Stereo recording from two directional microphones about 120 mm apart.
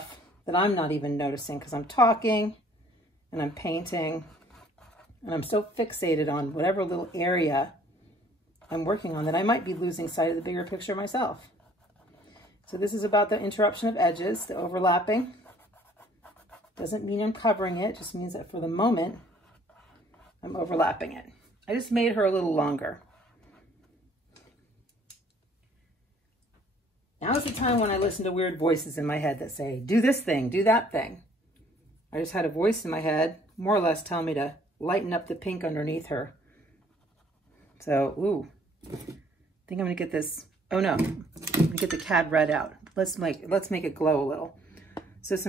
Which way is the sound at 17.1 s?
45° left (ahead or behind).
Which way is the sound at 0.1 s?
50° left (ahead or behind).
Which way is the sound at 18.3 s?
50° left (ahead or behind).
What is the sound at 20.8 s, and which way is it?
Speech, 10° left (ahead or behind).